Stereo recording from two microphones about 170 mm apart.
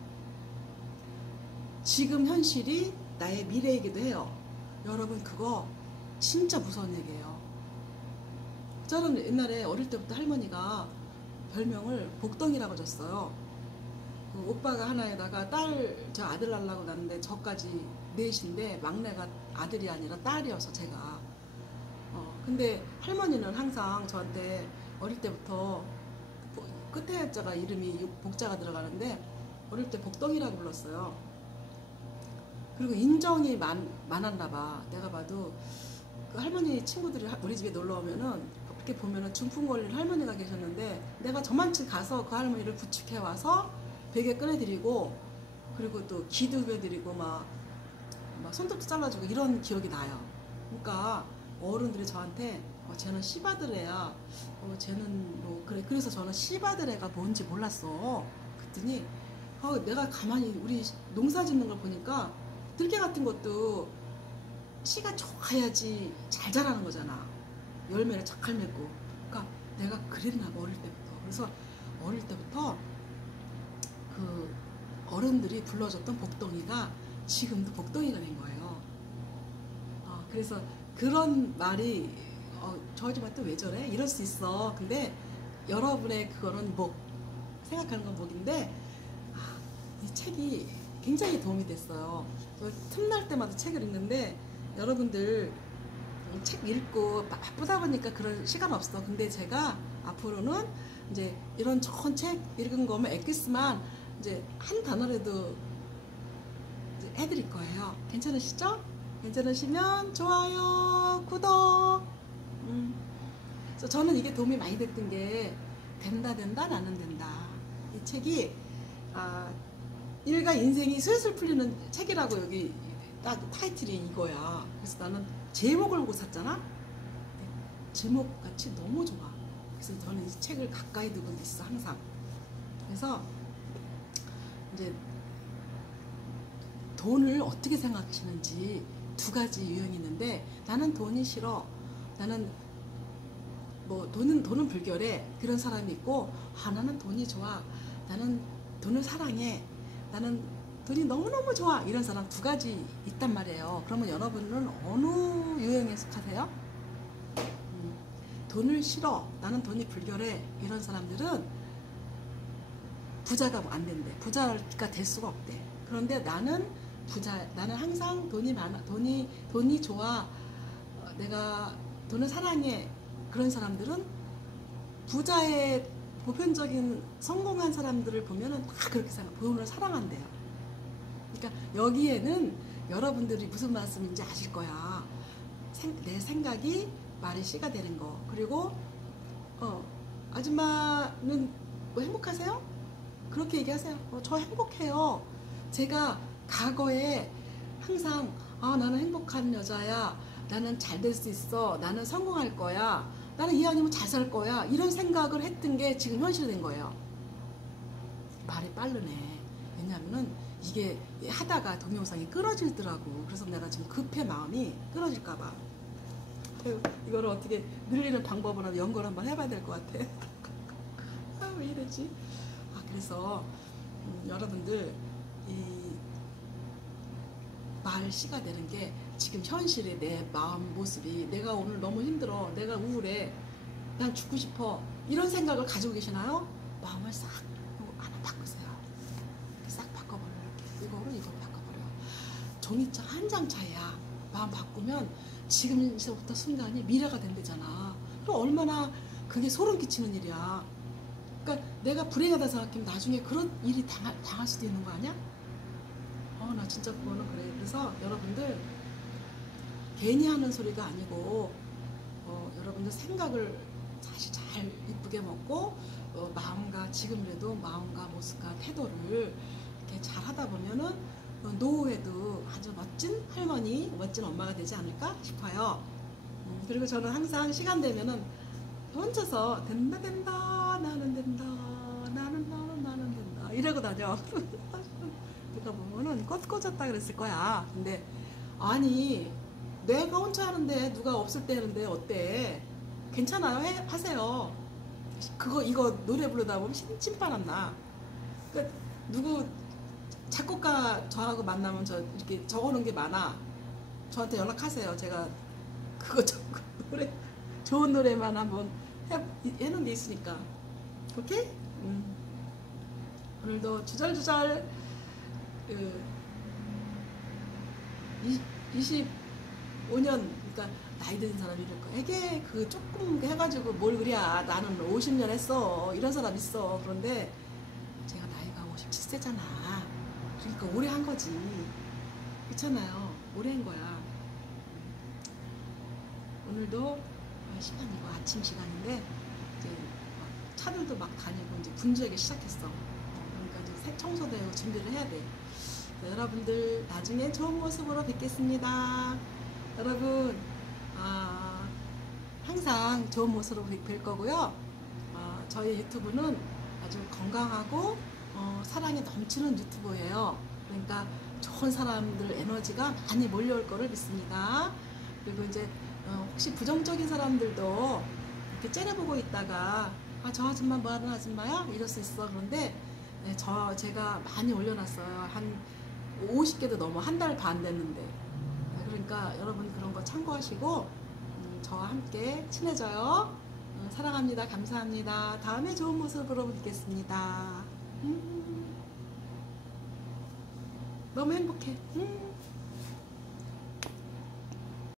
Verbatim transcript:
지금 현실이 나의 미래이기도 해요. 여러분 그거 진짜 무서운 얘기예요. 저는 옛날에 어릴 때부터 할머니가 별명을 복덩이라고 줬어요. 그 오빠가 하나에다가 딸, 저 아들 낳으려고 났는데 저까지 넷인데 막내가 아들이 아니라 딸이어서 제가 어, 근데 할머니는 항상 저한테 어릴 때부터 끝에 한자가 이름이 복자가 들어가는데 어릴 때 복덩이라고 불렀어요. 그리고 인정이 많, 많았나 봐. 내가 봐도 그 할머니 친구들이 우리 집에 놀러 오면은 이렇게 보면은 중풍 걸린 할머니가 계셨는데 내가 저만치 가서 그 할머니를 부축해 와서 베개 꺼내드리고 그리고 또 기도 해드리고 막, 막 손톱도 잘라주고 이런 기억이 나요. 그러니까 어른들이 저한테 어, 쟤는 씨바드레야. 어, 쟤는 뭐 그래. 그래서 저는 씨바드레가 뭔지 몰랐어. 그랬더니 어, 내가 가만히 우리 농사 짓는 걸 보니까 들깨 같은 것도 씨가 좋아야지 잘 자라는 거잖아. 열매를 착할 맺고. 그러니까 내가 그랬나 봐 어릴 때부터. 그래서 어릴 때부터 그 어른들이 불러줬던 복덩이가 지금도 복덩이가 된 거예요. 어, 그래서 그런 말이 어, 저 아줌마한테 왜 저래? 이럴 수 있어. 근데 여러분의 그거는 목, 생각하는 건 목인데 아, 이 책이 굉장히 도움이 됐어요. 틈날 때마다 책을 읽는데 여러분들 책 읽고 바쁘다 보니까 그런 시간 없어. 근데 제가 앞으로는 이제 이런 좋은 책 읽은 거면 엑기스만 이제 한 단어라도 이제 해드릴 거예요. 괜찮으시죠? 괜찮으시면 좋아요, 구독. 음. 그래서 저는 이게 도움이 많이 됐던 게 된다 된다 나는 된다. 이 책이 아, 일가 인생이 슬슬 풀리는 책이라고 여기 딱 타이틀이 이거야. 그래서 나는 제목을 보고 샀잖아. 제목같이 너무 좋아. 그래서 저는 이 책을 가까이 두고 있어 항상. 그래서 이제 돈을 어떻게 생각하시는지 두 가지 유형이 있는데 나는 돈이 싫어. 나는 뭐 돈은 돈은 불결해. 그런 사람이 있고 아 나는 돈이 좋아. 나는 돈을 사랑해. 나는 돈이 너무너무 좋아. 이런 사람 두 가지 있단 말이에요. 그러면 여러분은 어느 유형에 속하세요? 음, 돈을 싫어. 나는 돈이 불결해. 이런 사람들은 부자가 안 된대. 부자가 될 수가 없대. 그런데 나는 부자, 나는 항상 돈이 많아, 돈이, 돈이 좋아. 어, 내가 돈을 사랑해. 그런 사람들은 부자의 보편적인 성공한 사람들을 보면은 다 그렇게 생각, 돈을 사랑한대요. 그러니까 여기에는 여러분들이 무슨 말씀인지 아실 거야. 생, 내 생각이 말이 씨가 되는 거. 그리고 어, 아줌마는 뭐 행복하세요? 그렇게 얘기하세요. 어, 저 행복해요. 제가 과거에 항상 아, 나는 행복한 여자야. 나는 잘 될 수 있어. 나는 성공할 거야. 나는 이왕이면 잘 살 거야. 이런 생각을 했던 게 지금 현실이 된 거예요. 말이 빠르네. 왜냐하면은 이게 하다가 동영상이 끊어지더라고. 그래서 내가 지금 급해 마음이 끊어질까봐. 이거를 어떻게 늘리는 방법으로 연구를 한번 해봐야 될 것 같아. 아, 왜 이러지? 아, 그래서 음, 여러분들 이 말씨가 되는 게 지금 현실의 내 마음 모습이 내가 오늘 너무 힘들어, 내가 우울해, 난 죽고 싶어, 이런 생각을 가지고 계시나요? 마음을 싹 하나 바꾸세요. 싹 바꿔버려요. 이거로 이거로 바꿔버려요. 종이장 한 장 차이야. 마음 바꾸면 지금서부터 순간이 미래가 된대잖아. 그럼 얼마나 그게 소름 끼치는 일이야. 그러니까 내가 불행하다 생각하면 나중에 그런 일이 당할, 당할 수도 있는 거 아니야? 어, 나 진짜 그거는 그래. 그래서 여러분들 괜히 하는 소리가 아니고 어, 여러분들 생각을 사실 잘 이쁘게 먹고 어, 마음과 지금이라도 마음과 모습과 태도를 이렇게 잘 하다 보면은 어, 노후에도 아주 멋진 할머니, 멋진 엄마가 되지 않을까 싶어요. 음, 그리고 저는 항상 시간 되면은 혼자서 된다 된다 나는 된다 나는 나는 나는 된다 이러고 다녀. 그러니까 보면은 꽃 꽂았다 그랬을 거야. 근데 아니 내가 혼자 하는데 누가 없을 때 하는데 어때? 괜찮아요. 해, 하세요. 그거 이거 노래 부르다 보면 찐빠람 나. 그러니까 누구 작곡가 저하고 만나면 저 이렇게 적어놓은 게 많아. 저한테 연락하세요. 제가 그거 저 노래 좋은 노래만 한번 해, 해놓은 데 있으니까. 오케이? 음. 오늘도 주절주절 그 이십오 년 그러니까 나이 든 사람이 이럴 거야. 이게 그 조금 해가지고 뭘 그래. 나는 오십 년 했어. 이런 사람 있어. 그런데 제가 나이가 오십칠 세잖아. 그러니까 오래 한 거지. 그렇잖아요. 오래 한 거야. 오늘도 시간이고 아침 시간인데 이제 막 차들도 막 다니고 이제 분주하게 시작했어. 그러니까 이제 새 청소도 하고 준비를 해야 돼. 여러분들 나중에 좋은 모습으로 뵙겠습니다. 여러분 아, 항상 좋은 모습으로 뵐 거고요. 아, 저희 유튜브는 아주 건강하고 어, 사랑이 넘치는 유튜브예요. 그러니까 좋은 사람들 에너지가 많이 몰려올 거를 믿습니다. 그리고 이제 어, 혹시 부정적인 사람들도 이렇게 째려보고 있다가 아, 저 아줌마 뭐하는 아줌마야? 이럴 수 있어. 그런데 네, 저 제가 많이 올려놨어요. 한 오십 개도 넘어. 한 달 반 됐는데. 그러니까 여러분 그런 거 참고하시고 음, 저와 함께 친해져요. 음, 사랑합니다. 감사합니다. 다음에 좋은 모습으로 뵙겠습니다. 음, 너무 행복해. 음.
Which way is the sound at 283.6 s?
15° left (ahead or behind).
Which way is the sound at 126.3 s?
15° left (ahead or behind).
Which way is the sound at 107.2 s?
20° left (ahead or behind).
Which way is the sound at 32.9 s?
20° left (ahead or behind).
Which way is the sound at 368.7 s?
20° left (ahead or behind).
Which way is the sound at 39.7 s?
20° left (ahead or behind).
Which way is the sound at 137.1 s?
20° left (ahead or behind).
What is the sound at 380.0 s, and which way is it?
A woman's voice, 20° left (ahead or behind).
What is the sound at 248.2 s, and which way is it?
A woman's voice, 25° left (ahead or behind).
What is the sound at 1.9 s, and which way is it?
A woman's voice, 20° left (ahead or behind).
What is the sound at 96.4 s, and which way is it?
Speech, 20° left (ahead or behind).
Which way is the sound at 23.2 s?
20° left (ahead or behind).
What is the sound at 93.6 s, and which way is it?
Speech, 20° left (ahead or behind).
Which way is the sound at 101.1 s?
20° left (ahead or behind).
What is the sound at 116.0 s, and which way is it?
Speech, 20° left (ahead or behind).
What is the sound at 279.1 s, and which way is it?
A woman's voice, 20° left (ahead or behind).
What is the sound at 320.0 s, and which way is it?
A woman's voice, 20° left (ahead or behind).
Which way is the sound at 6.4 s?
20° left (ahead or behind).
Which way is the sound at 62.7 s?
20° left (ahead or behind).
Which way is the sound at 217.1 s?
30° left (ahead or behind).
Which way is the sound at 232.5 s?
25° left (ahead or behind).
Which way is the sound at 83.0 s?
20° left (ahead or behind).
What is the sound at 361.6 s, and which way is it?
A woman's voice, 20° left (ahead or behind).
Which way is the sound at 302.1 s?
20° left (ahead or behind).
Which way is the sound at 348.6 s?
20° left (ahead or behind).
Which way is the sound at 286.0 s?
15° left (ahead or behind).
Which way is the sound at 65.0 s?
20° left (ahead or behind).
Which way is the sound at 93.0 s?
20° left (ahead or behind).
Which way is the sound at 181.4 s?
20° left (ahead or behind).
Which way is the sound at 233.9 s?
25° left (ahead or behind).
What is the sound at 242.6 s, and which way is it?
A woman's voice, 25° left (ahead or behind).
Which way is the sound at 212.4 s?
15° left (ahead or behind).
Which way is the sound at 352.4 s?
20° left (ahead or behind).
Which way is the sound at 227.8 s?
25° left (ahead or behind).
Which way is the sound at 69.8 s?
20° left (ahead or behind).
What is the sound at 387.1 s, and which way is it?
A woman's voice, 20° left (ahead or behind).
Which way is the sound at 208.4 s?
20° left (ahead or behind).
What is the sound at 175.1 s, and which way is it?
A woman's voice, 20° left (ahead or behind).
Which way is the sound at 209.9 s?
20° left (ahead or behind).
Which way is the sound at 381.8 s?
20° left (ahead or behind).